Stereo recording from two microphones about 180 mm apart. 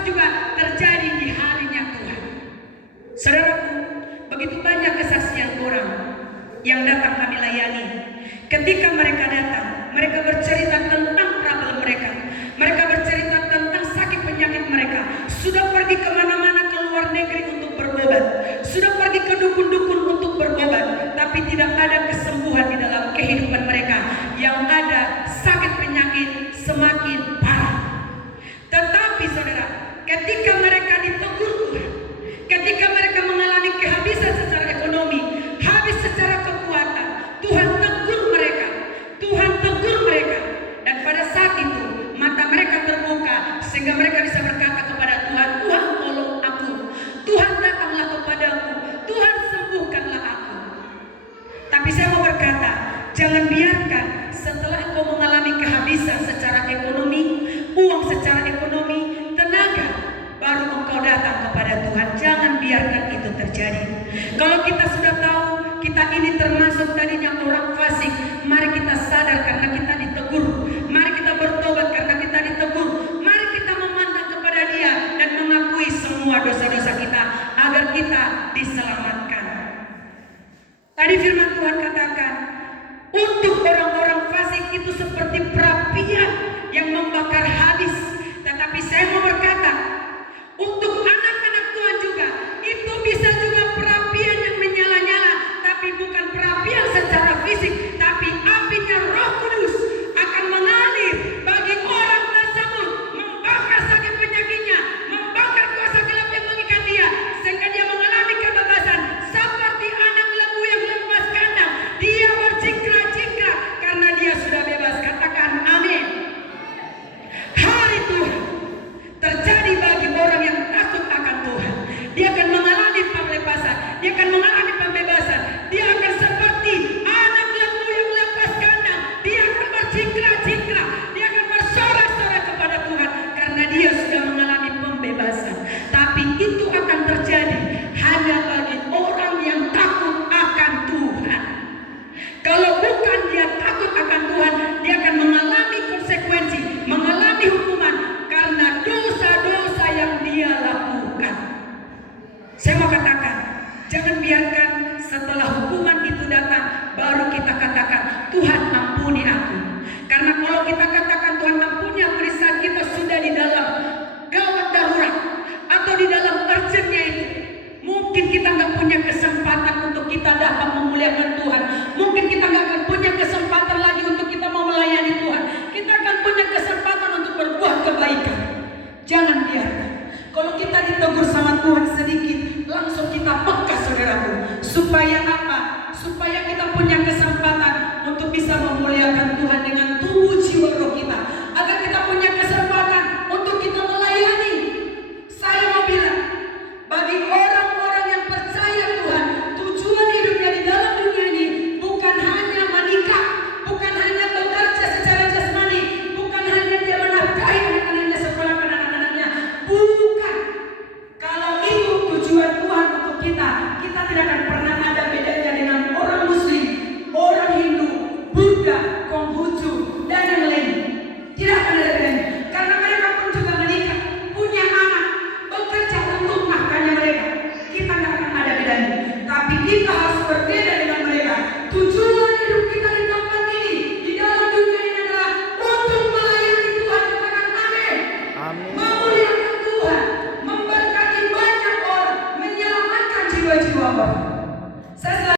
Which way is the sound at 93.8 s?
50° right (ahead or behind).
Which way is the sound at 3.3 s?
45° right (ahead or behind).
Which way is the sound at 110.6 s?
45° right (ahead or behind).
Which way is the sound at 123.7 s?
50° right (ahead or behind).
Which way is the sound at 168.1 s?
45° right (ahead or behind).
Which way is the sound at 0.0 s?
45° right (ahead or behind).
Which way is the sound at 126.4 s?
45° right (ahead or behind).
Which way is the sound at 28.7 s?
45° right (ahead or behind).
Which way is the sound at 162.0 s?
45° right (ahead or behind).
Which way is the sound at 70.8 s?
45° right (ahead or behind).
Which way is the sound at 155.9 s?
50° right (ahead or behind).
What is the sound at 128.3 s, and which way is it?
Music, 50° right (ahead or behind).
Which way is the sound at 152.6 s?
50° right (ahead or behind).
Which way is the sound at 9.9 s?
45° right (ahead or behind).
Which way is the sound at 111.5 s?
45° right (ahead or behind).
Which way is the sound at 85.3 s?
45° right (ahead or behind).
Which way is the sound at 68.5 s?
45° right (ahead or behind).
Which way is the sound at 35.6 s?
45° right (ahead or behind).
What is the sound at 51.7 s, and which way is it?
Music, 45° right (ahead or behind).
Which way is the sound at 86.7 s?
45° right (ahead or behind).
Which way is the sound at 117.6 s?
45° right (ahead or behind).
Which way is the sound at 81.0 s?
45° right (ahead or behind).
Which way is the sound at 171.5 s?
30° right (ahead or behind).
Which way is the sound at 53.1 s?
45° right (ahead or behind).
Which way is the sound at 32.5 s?
45° right (ahead or behind).